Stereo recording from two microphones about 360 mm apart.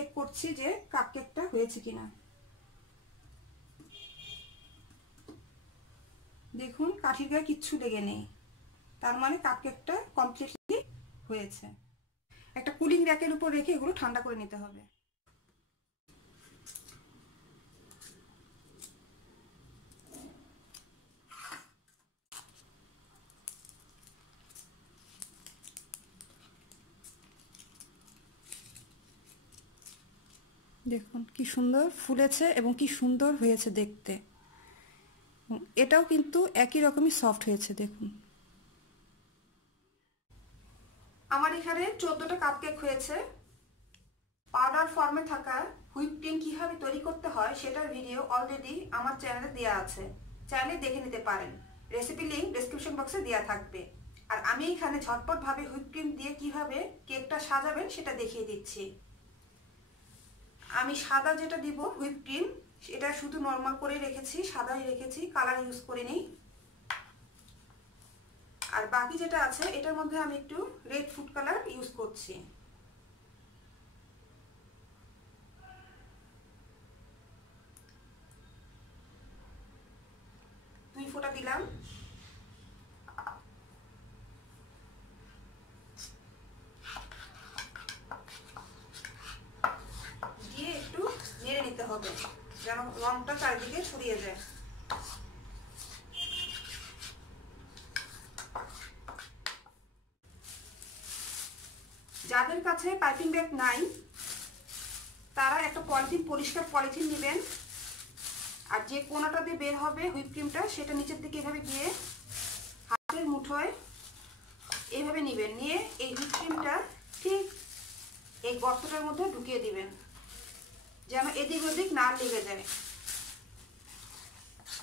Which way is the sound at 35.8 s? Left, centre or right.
Left.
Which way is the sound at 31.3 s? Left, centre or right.
Left.